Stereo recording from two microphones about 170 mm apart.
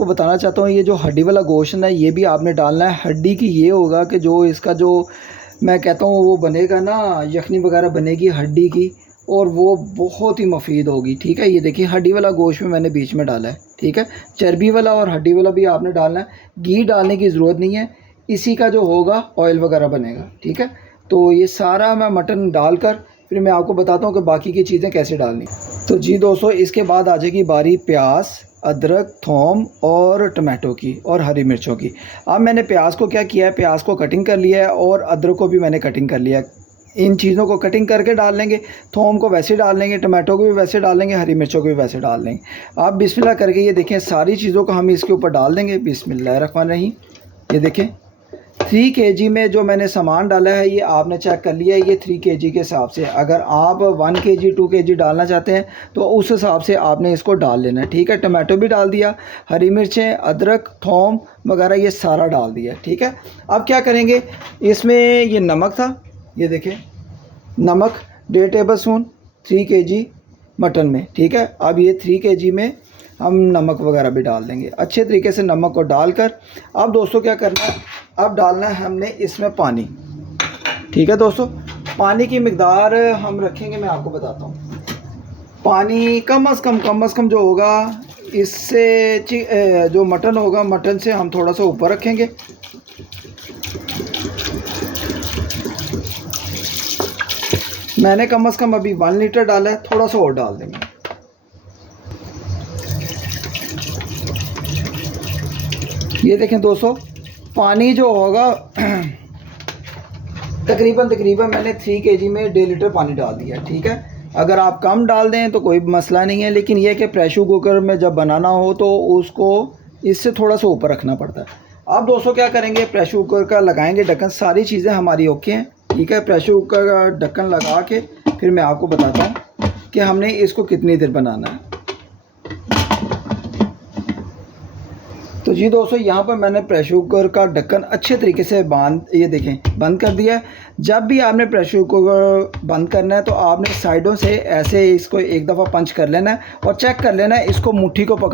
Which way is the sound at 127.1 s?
70° right (ahead or behind).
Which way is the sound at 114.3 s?
65° right (ahead or behind).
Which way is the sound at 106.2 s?
55° right (ahead or behind).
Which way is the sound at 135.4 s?
60° right (ahead or behind).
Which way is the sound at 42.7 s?
55° right (ahead or behind).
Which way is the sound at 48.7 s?
55° right (ahead or behind).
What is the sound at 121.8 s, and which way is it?
Speech, 70° right (ahead or behind).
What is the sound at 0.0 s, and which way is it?
Speech, 45° right (ahead or behind).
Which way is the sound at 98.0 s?
60° right (ahead or behind).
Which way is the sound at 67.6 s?
30° right (ahead or behind).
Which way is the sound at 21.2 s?
65° right (ahead or behind).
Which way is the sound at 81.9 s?
50° right (ahead or behind).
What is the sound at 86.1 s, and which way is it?
Speech, 60° right (ahead or behind).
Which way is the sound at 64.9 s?
35° left (ahead or behind).